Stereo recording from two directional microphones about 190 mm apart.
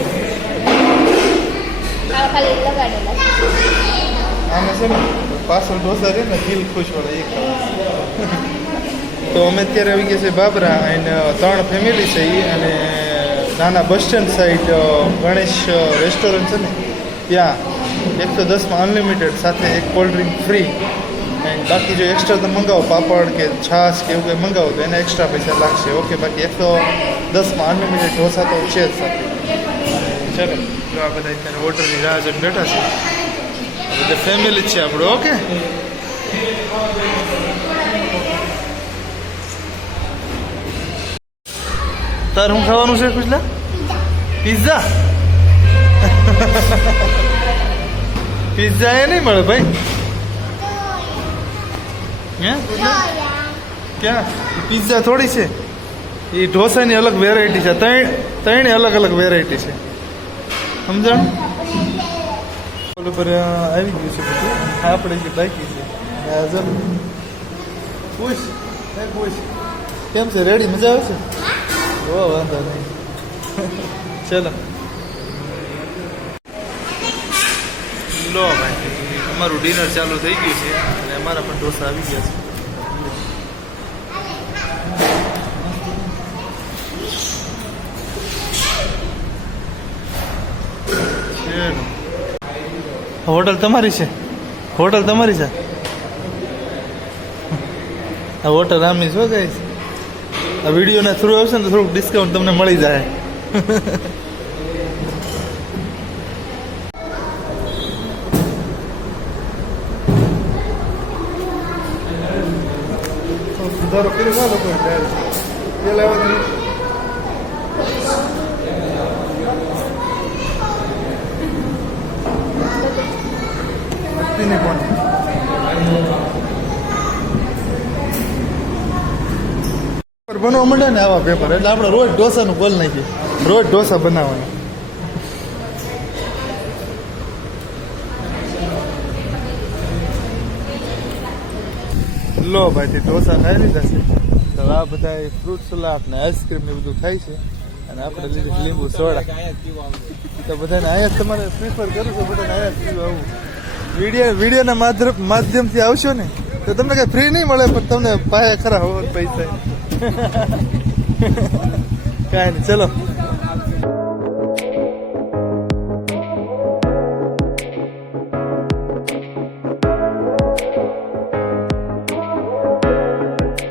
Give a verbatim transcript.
આને છે ને પાછળ ઢોસા છે ને દિલ ખુશ વાળા એક. તો અમે અત્યારે આવી ગયા છે બાબરા અને ત્રણ ફેમિલી છે એ, અને નાના bus stand side Ganesh restaurant છે ને ત્યાં એકસો દસમાં અનલિમિટેડ સાથે એક કોલ્ડ ડ્રિંક ફ્રી. એન્ડ બાકી જો એક્સ્ટ્રા તમે મંગાવો પાપડ કે છાશ કે એવું કંઈ મંગાવો તો એના એક્સ્ટ્રા પૈસા લાગશે. ઓકે, બાકી એકસો દસમાં અનલિમિટેડ ઢોસા તો છે જ સાથે. ચાલો જો આ બધા અત્યારે ઓર્ડરની રાહ જોઈને બેઠા છે. બધા ફેમિલી જ છે આપણું. ઓકે, તાર શું ખાવાનું છે ખુશલા? પિઝા. પિઝા એ નહીં મળે ભાઈ. હે ક્યાં? પિઝા થોડી છે, એ ઢોસાની અલગ વેરાયટી છે. ત્રણ ત્રણે અલગ અલગ વેરાયટી છે, સમજણ? ઓલું પર આવી ગયું છે બધું, આપણે જે બાકી છે. પૂછ પૂછ કેમ છે? રેડી? મજા આવે છે? ઓ વાંધો નહીં. ચલો લો ભાઈ, અમારું ડિનર ચાલુ થઈ ગયું છે અને અમારા પણ ઢોસા આવી ગયા છે. હોટલ તમારી છે? હોટલ તમારી છે? આ હોટલ આમની શું કહે છે? આ વિડીયોના થ્રુ આવશે ને તો થોડુંક ડિસ્કાઉન્ટ તમને મળી જાય. સુધારો કરી ના લોકો પેલા ને પણ બનવા માંડે ને આવા પેપર, એટલે આપણે રોજ ઢોસાનું બોલ નાખીએ, રોજ ઢોસા બનાવવાના. લો ભાઈ, ઢોસા ખાઈ લીધા છે. તો આ બધા ફ્રૂટ સલાડ ને આઈસ્ક્રીમ ને બધું ખાય છે, અને આપણે લીધું લીંબુ સોડા. તો બધાને અહીંયા તમારે પ્રિફર કરું છું, બધાને અહીંયા પીવું આવું. વિડીયો વિડીયોના માધ્યમ માધ્યમથી આવશો ને તો તમને કઈ ફ્રી નહીં મળે, પણ તમને પાયા ખરા હોવા પૈસા. કાંઈ નહીં, ચલો.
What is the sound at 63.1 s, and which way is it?
Speech, 10° right (ahead or behind).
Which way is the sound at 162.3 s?
15° right (ahead or behind).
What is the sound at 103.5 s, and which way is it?
Speech, centre (ahead or behind).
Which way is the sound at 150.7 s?
25° right (ahead or behind).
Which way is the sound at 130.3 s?
15° left (ahead or behind).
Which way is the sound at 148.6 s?
20° right (ahead or behind).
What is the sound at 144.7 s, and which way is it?
Speech, 15° right (ahead or behind).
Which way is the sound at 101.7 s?
Centre (ahead or behind).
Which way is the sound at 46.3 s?
15° right (ahead or behind).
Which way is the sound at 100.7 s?
15° right (ahead or behind).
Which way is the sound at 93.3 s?
5° right (ahead or behind).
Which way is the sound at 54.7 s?
20° right (ahead or behind).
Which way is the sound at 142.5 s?
10° right (ahead or behind).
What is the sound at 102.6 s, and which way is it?
A man's voice, 15° right (ahead or behind).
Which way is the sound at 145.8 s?
25° right (ahead or behind).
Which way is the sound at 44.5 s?
5° right (ahead or behind).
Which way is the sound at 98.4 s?
25° right (ahead or behind).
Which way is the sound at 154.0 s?
10° right (ahead or behind).